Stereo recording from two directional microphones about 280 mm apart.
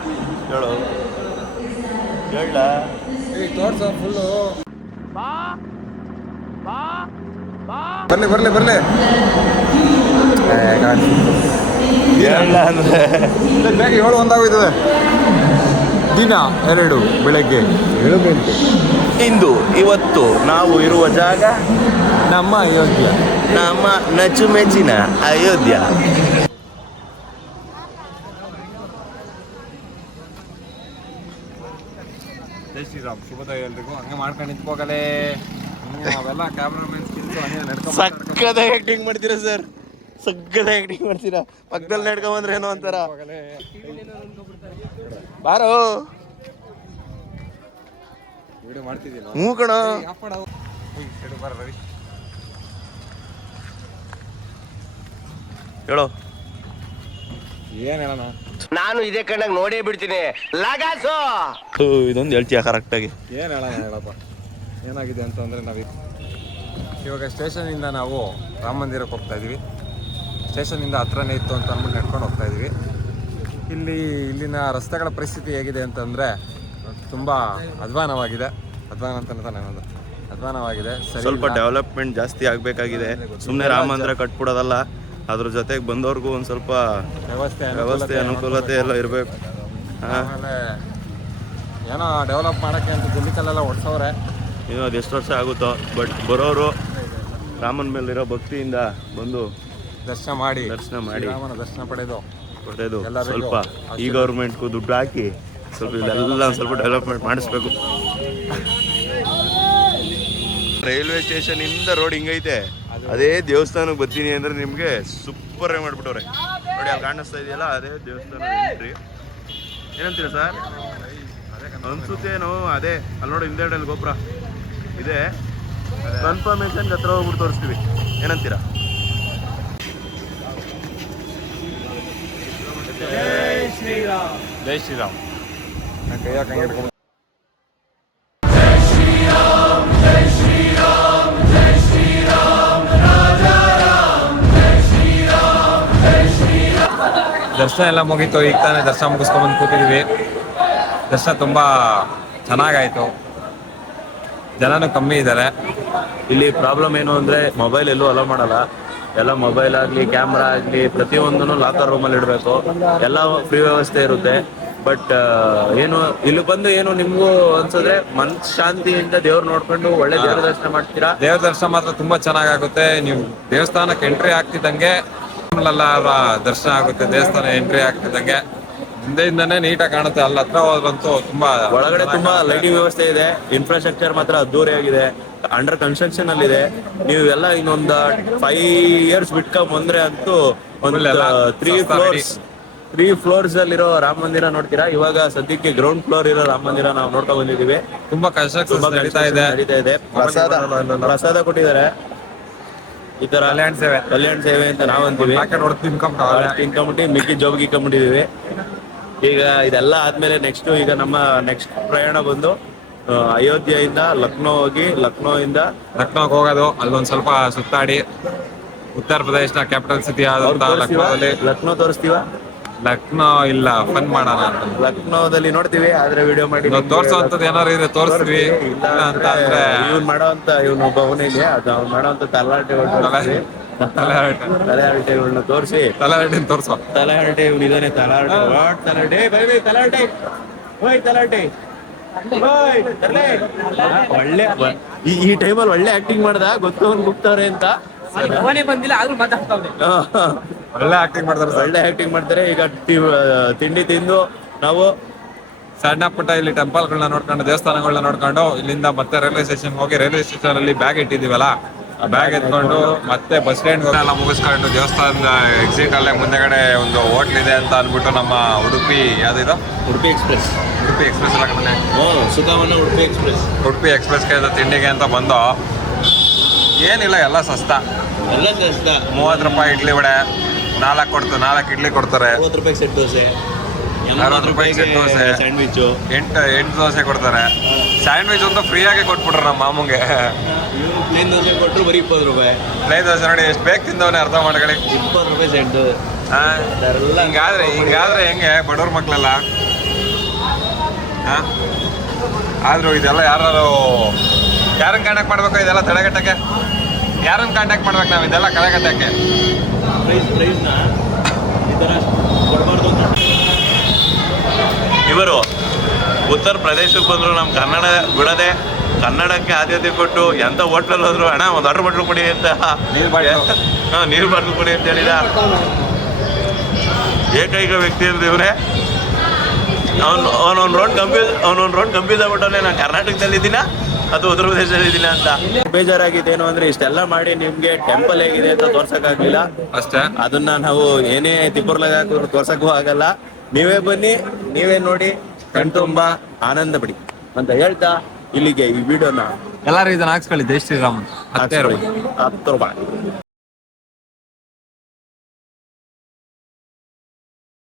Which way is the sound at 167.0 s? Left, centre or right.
Centre.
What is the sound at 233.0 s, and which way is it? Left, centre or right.
A man's voice, centre.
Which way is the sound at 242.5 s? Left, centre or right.
Left.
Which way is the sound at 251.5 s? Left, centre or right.
Centre.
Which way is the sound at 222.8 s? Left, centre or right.
Centre.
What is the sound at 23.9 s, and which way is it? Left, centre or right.
Speech, centre.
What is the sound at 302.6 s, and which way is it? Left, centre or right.
Speech, centre.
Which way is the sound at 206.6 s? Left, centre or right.
Centre.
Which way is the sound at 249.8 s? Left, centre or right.
Centre.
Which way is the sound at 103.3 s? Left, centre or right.
Centre.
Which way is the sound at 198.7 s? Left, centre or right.
Centre.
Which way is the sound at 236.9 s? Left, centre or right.
Left.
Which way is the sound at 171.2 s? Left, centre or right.
Centre.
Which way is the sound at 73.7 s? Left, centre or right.
Centre.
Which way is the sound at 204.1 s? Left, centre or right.
Centre.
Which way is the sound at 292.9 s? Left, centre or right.
Centre.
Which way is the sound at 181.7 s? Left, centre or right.
Centre.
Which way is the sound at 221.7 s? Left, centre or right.
Centre.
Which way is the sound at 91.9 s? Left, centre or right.
Centre.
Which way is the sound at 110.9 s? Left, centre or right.
Centre.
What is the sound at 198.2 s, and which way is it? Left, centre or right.
Speech, centre.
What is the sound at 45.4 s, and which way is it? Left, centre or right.
Speech, centre.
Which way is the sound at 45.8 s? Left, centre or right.
Centre.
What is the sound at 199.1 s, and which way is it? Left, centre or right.
Speech, centre.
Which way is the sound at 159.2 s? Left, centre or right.
Centre.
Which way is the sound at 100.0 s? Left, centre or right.
Centre.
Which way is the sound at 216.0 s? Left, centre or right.
Centre.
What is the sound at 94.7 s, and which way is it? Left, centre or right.
Speech, centre.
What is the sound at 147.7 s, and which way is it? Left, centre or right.
Speech, centre.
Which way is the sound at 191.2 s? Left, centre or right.
Centre.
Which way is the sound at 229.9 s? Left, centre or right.
Centre.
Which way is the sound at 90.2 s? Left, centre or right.
Centre.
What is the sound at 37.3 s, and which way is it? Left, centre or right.
A man's voice, centre.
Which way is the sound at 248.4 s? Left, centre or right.
Centre.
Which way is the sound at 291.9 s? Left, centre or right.
Right.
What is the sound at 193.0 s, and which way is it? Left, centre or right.
A man's voice, centre.